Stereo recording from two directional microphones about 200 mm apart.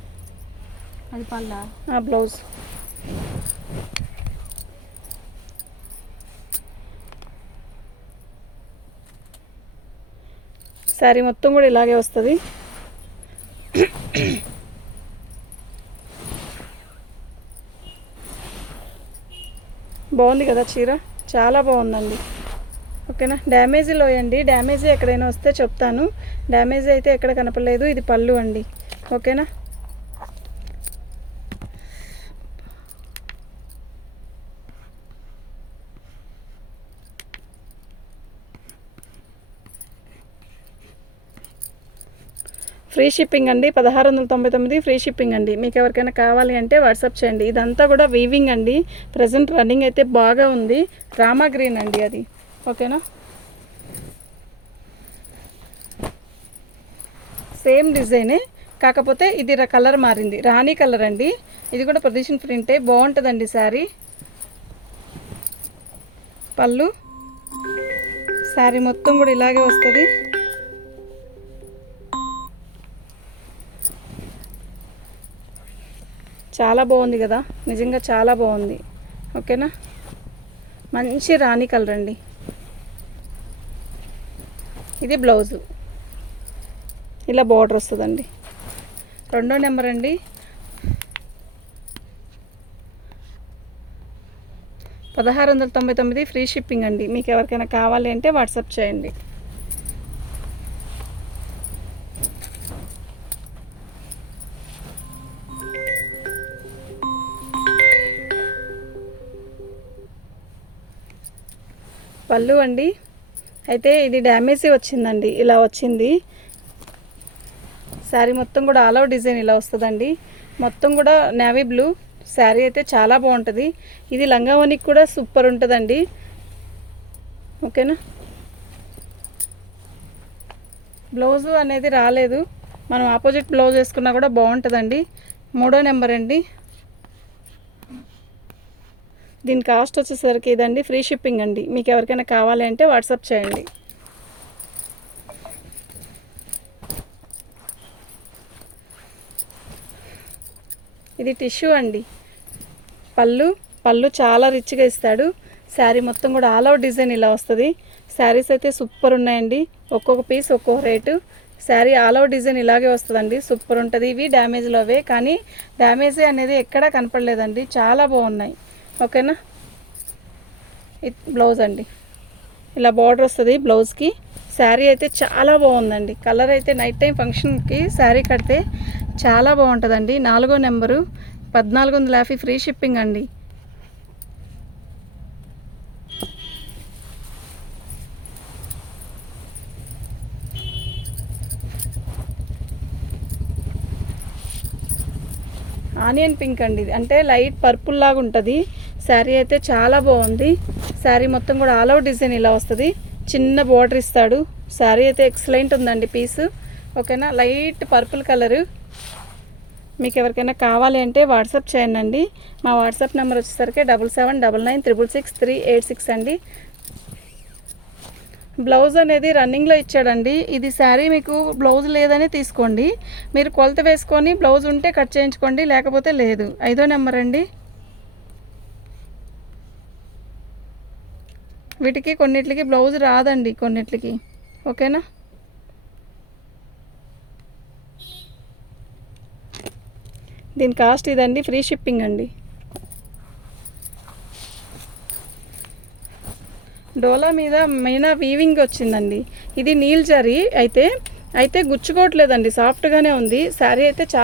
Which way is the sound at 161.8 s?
45° right (ahead or behind).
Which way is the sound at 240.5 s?
35° right (ahead or behind).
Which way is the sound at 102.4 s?
55° left (ahead or behind).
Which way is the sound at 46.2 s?
50° right (ahead or behind).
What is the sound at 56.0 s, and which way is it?
Vehicle, 40° right (ahead or behind).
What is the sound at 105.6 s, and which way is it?
Music, 35° right (ahead or behind).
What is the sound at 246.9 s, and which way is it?
Speech, 55° right (ahead or behind).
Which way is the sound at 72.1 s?
25° right (ahead or behind).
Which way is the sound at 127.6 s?
40° right (ahead or behind).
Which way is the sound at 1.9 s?
45° right (ahead or behind).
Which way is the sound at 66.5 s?
55° right (ahead or behind).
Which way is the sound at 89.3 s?
50° right (ahead or behind).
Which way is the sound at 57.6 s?
50° right (ahead or behind).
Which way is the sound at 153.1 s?
45° right (ahead or behind).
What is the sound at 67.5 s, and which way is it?
Music, 40° right (ahead or behind).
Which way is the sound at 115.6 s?
35° right (ahead or behind).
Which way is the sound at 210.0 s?
40° right (ahead or behind).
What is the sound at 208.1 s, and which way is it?
A woman's voice, 50° right (ahead or behind).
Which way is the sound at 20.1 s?
40° right (ahead or behind).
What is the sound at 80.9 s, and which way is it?
Speech, 45° right (ahead or behind).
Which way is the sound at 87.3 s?
35° right (ahead or behind).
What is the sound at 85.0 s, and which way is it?
Speech, 50° right (ahead or behind).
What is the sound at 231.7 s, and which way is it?
Speech, 55° right (ahead or behind).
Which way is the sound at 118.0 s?
45° right (ahead or behind).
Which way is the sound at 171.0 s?
50° right (ahead or behind).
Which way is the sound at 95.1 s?
55° right (ahead or behind).